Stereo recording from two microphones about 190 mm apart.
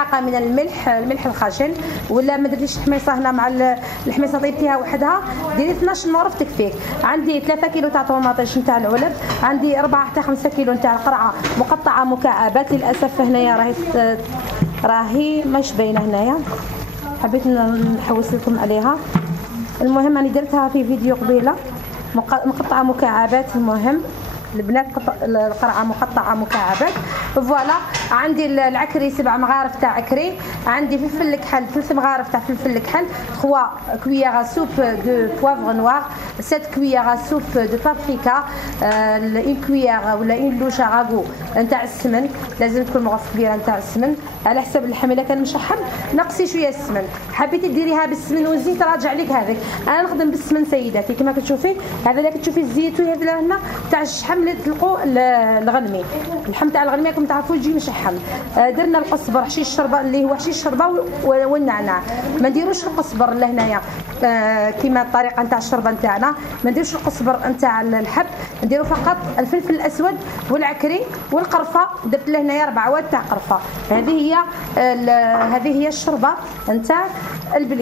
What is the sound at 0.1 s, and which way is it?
A woman's voice, 20° left (ahead or behind).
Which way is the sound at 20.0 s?
25° left (ahead or behind).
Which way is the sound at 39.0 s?
20° left (ahead or behind).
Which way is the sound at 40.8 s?
10° left (ahead or behind).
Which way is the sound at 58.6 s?
25° left (ahead or behind).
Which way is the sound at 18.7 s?
25° left (ahead or behind).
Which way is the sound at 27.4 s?
20° left (ahead or behind).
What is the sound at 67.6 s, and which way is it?
A woman's voice, 15° left (ahead or behind).